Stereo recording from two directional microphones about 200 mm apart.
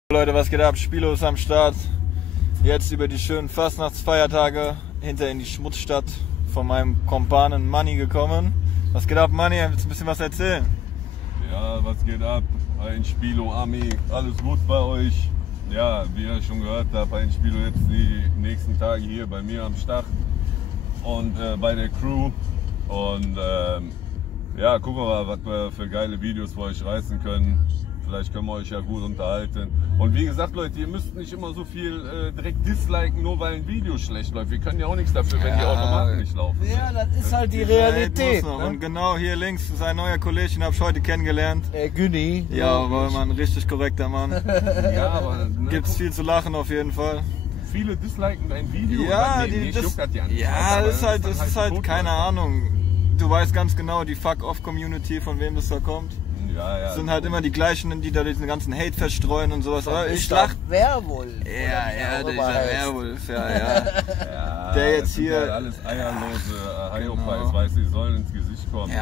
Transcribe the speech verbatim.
Leute, was geht ab? Spiellos am Start. Jetzt über die schönen Fastnachtsfeiertage hinter in die Schmutzstadt von meinem Kompanen Manni gekommen. Was geht ab, Manni? Willst du ein bisschen was erzählen? Ja, was geht ab? Ein Spilo Ami, alles gut bei euch? Ja, wie ihr schon gehört habt, ein Spilo jetzt die nächsten Tage hier bei mir am Start und äh, bei der Crew. Und ähm, ja, gucken wir mal, was wir für geile Videos für euch reißen können. Vielleicht können wir euch ja gut unterhalten. Und wie gesagt, Leute, ihr müsst nicht immer so viel äh, direkt disliken, nur weil ein Video schlecht läuft. Wir können ja auch nichts dafür, wenn ja, die Automaten nicht laufen. Ja, das ist das halt die Realität. Ne? Und genau hier links ist ein neuer Kollege, den habe ich heute kennengelernt. Der Günni. Ja, aber man, ein richtig korrekter Mann. Ja, aber ne, gibt's viel zu lachen auf jeden Fall. Viele disliken dein Video. Ja, die, die, das, die ja, das ist halt, das ist halt, keine Ahnung. Du weißt ganz genau, die Fuck-Off-Community, von wem das da kommt. Ja, ja, sind halt immer die gleichen, die da diesen ganzen Hate verstreuen und sowas. Aber ich lach. Werwolf. Ja, ja, dieser Werwolf, ja, ja. Ja, der jetzt hier. Alles eierlose Hyopies, genau. Weiß, die sollen ins Gesicht kommen. Ja.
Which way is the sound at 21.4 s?
30° right (ahead or behind).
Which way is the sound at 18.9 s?
25° right (ahead or behind).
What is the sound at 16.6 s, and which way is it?
Speech, 20° right (ahead or behind).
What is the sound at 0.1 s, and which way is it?
Speech, 5° left (ahead or behind).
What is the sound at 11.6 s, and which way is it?
Speech, 20° right (ahead or behind).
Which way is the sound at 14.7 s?
20° right (ahead or behind).